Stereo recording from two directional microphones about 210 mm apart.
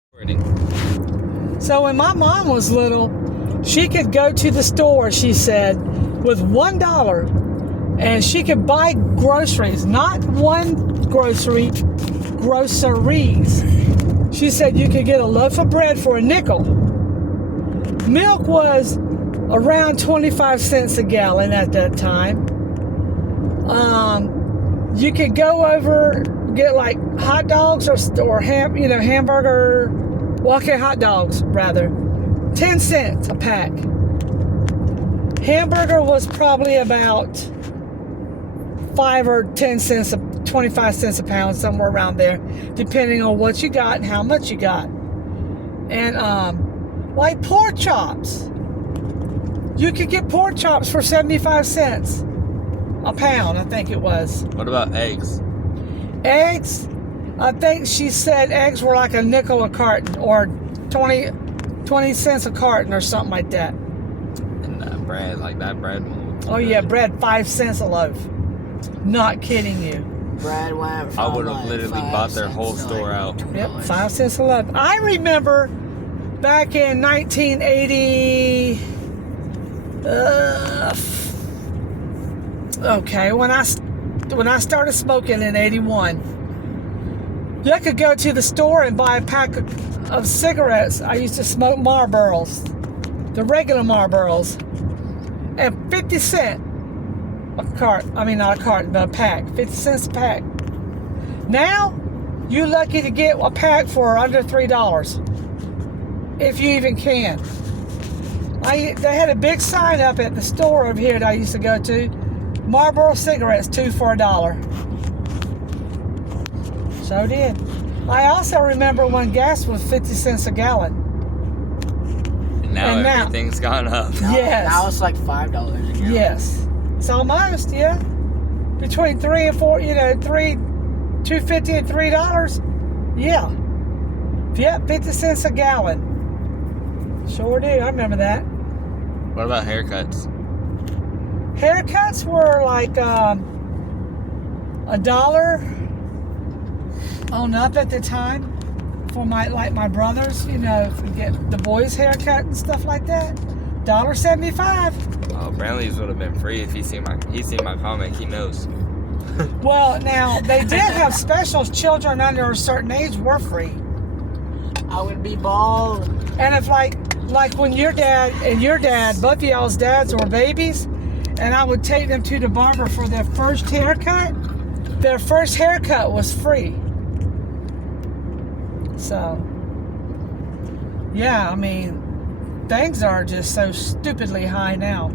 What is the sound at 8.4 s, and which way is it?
Speech, 30° left (ahead or behind).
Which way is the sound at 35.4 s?
40° right (ahead or behind).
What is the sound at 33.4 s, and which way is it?
Speech, 45° right (ahead or behind).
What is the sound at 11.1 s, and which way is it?
Speech, 30° right (ahead or behind).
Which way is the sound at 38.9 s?
40° right (ahead or behind).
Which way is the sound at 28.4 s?
45° right (ahead or behind).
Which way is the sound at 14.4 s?
40° right (ahead or behind).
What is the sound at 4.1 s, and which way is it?
Speech, 30° left (ahead or behind).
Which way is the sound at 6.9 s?
45° left (ahead or behind).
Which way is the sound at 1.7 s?
50° left (ahead or behind).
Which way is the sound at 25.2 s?
40° right (ahead or behind).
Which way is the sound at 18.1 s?
45° right (ahead or behind).